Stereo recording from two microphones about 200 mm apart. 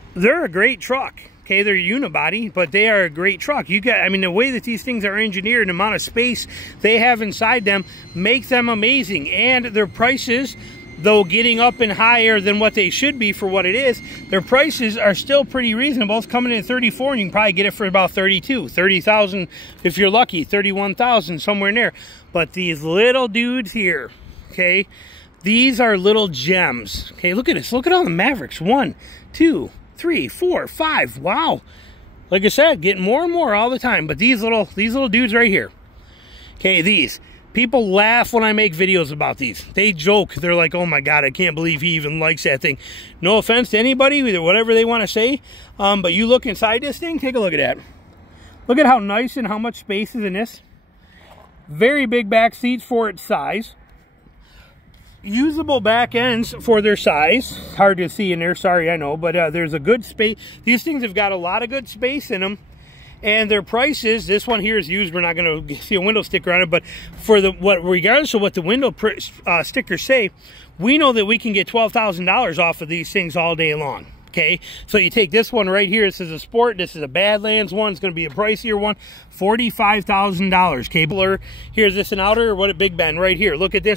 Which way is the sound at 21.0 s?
20° left (ahead or behind).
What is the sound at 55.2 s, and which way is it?
Speech, 15° left (ahead or behind).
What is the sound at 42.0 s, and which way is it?
Speech, 25° left (ahead or behind).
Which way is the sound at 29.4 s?
20° left (ahead or behind).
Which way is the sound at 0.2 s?
5° left (ahead or behind).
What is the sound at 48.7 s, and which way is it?
Speech, 10° left (ahead or behind).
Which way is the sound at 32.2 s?
30° left (ahead or behind).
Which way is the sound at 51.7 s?
5° left (ahead or behind).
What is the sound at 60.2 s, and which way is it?
Speech, 25° left (ahead or behind).